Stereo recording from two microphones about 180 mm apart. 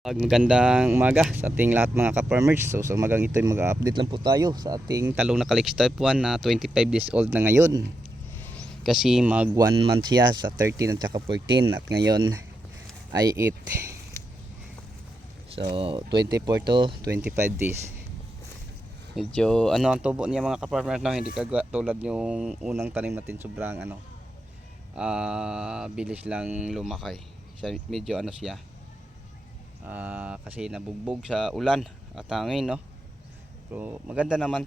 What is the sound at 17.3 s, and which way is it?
Speech, 15° right (ahead or behind).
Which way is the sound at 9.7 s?
25° right (ahead or behind).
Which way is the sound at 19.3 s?
5° left (ahead or behind).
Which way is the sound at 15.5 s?
30° right (ahead or behind).